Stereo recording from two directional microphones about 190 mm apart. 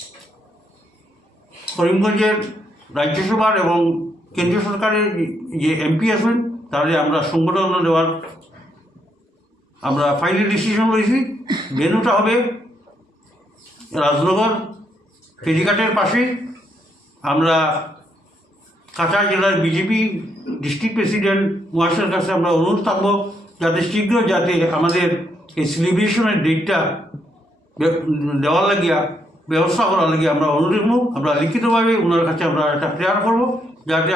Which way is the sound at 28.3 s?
Centre (ahead or behind).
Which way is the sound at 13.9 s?
Centre (ahead or behind).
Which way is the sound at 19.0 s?
Centre (ahead or behind).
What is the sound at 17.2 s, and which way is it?
A man's voice, centre (ahead or behind).